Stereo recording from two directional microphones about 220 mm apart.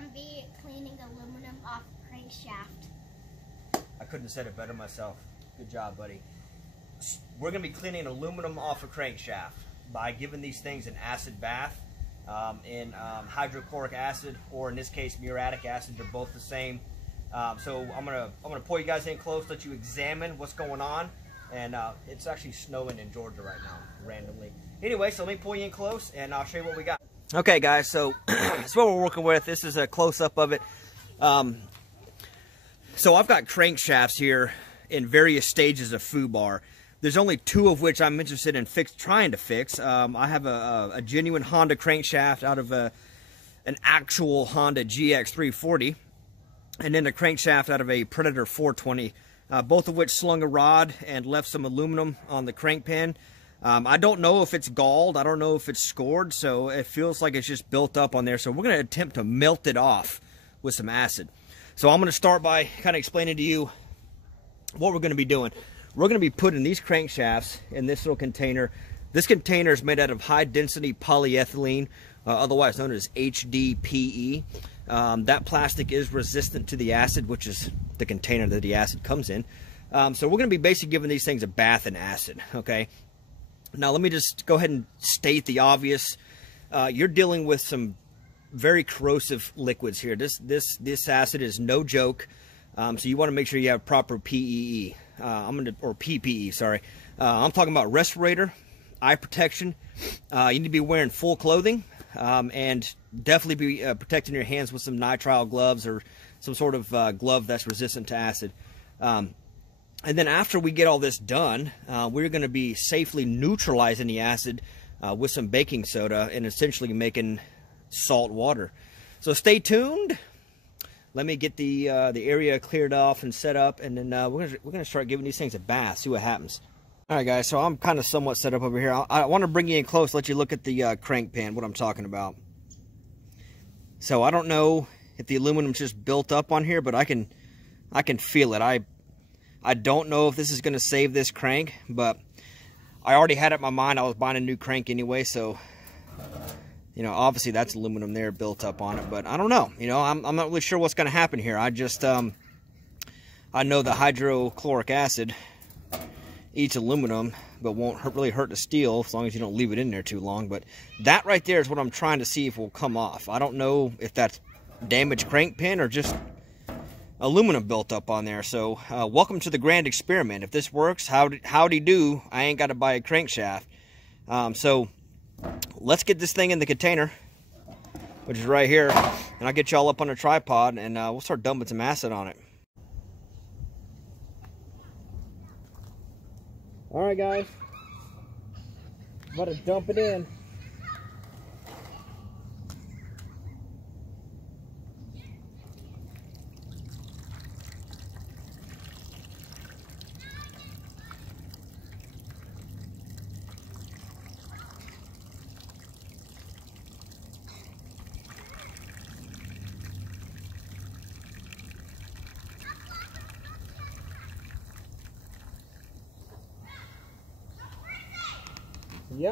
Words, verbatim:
be cleaning aluminum off crankshaft. I couldn't have said it better myself. Good job, buddy. We're going to be cleaning aluminum off a crankshaft by giving these things an acid bath um, in um, hydrochloric acid, or in this case muriatic acid. They're both the same. Um, so I'm gonna I'm gonna pull you guys in close, let you examine what's going on. And uh, it's actually snowing in Georgia right now, randomly. Anyway, so let me pull you in close, and I'll show you what we got. Okay, guys. So that's what we're working with. This is a close-up of it. Um, so I've got crankshafts here in various stages of FUBAR. There's only two of which I'm interested in fix, trying to fix. Um, I have a, a, a genuine Honda crankshaft out of a, an actual Honda G X three forty, and then a crankshaft out of a Predator four twenty, uh, both of which slung a rod and left some aluminum on the crank pin. Um, I don't know if it's galled. I don't know if it's scored, so it feels like it's just built up on there. So we're going to attempt to melt it off with some acid. So I'm going to start by kind of explaining to you what we're going to be doing. We're going to be putting these crankshafts in this little container. This container is made out of high-density polyethylene, uh, otherwise known as H D P E. Um, that plastic is resistant to the acid, which is the container that the acid comes in. Um, so we're going to be basically giving these things a bath in acid, okay? Now, let me just go ahead and state the obvious. Uh, you're dealing with some very corrosive liquids here. This, this, this acid is no joke. Um, so you want to make sure you have proper P E E, uh, I'm gonna, or P P E, sorry. Uh, I'm talking about respirator, eye protection. Uh, you need to be wearing full clothing, um, and definitely be uh, protecting your hands with some nitrile gloves or some sort of uh, glove that's resistant to acid. Um, and then after we get all this done, uh, we're going to be safely neutralizing the acid uh, with some baking soda and essentially making salt water. So stay tuned. Let me get the uh, the area cleared off and set up, and then uh, we're gonna we're gonna start giving these things a bath. See what happens. All right, guys. So I'm kind of somewhat set up over here. I, I want to bring you in close, let you look at the uh, crank pan. What I'm talking about. So I don't know if the aluminum's just built up on here, but I can I can feel it. I I don't know if this is gonna save this crank, but I already had it in my mind. I was buying a new crank anyway, so. You know, obviously that's aluminum there built up on it, but I don't know. You know, I'm, I'm not really sure what's going to happen here. I just, um, I know the hydrochloric acid eats aluminum, but won't hurt, really hurt the steel as long as you don't leave it in there too long. But that right there is what I'm trying to see if will come off. I don't know if that's damaged crank pin or just aluminum built up on there. So, uh, welcome to the grand experiment. If this works, howdy, howdy do. I ain't got to buy a crankshaft. Um, so... Let's get this thing in the container, which is right here, and I'll get y'all up on a tripod, and uh, we'll start dumping some acid on it. All right, guys, about to dump it in. Yep.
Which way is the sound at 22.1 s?
5° right (ahead or behind).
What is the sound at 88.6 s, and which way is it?
Speech, 40° left (ahead or behind).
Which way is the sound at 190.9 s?
40° right (ahead or behind).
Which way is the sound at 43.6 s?
60° left (ahead or behind).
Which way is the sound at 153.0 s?
Centre (ahead or behind).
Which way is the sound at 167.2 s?
Centre (ahead or behind).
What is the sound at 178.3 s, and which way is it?
Speech, 5° left (ahead or behind).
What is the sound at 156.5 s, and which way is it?
Speech, centre (ahead or behind).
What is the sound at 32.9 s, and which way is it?
Speech, 55° left (ahead or behind).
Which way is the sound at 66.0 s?
30° left (ahead or behind).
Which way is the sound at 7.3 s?
5° right (ahead or behind).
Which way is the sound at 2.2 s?
5° left (ahead or behind).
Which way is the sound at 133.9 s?
5° left (ahead or behind).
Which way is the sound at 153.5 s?
Centre (ahead or behind).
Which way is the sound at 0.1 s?
5° left (ahead or behind).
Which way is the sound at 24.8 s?
5° right (ahead or behind).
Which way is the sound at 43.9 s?
55° left (ahead or behind).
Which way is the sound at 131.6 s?
Centre (ahead or behind).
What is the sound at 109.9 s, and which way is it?
Speech, 40° left (ahead or behind).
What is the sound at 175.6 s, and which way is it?
Speech, centre (ahead or behind).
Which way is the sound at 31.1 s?
20° left (ahead or behind).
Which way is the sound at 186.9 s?
5° left (ahead or behind).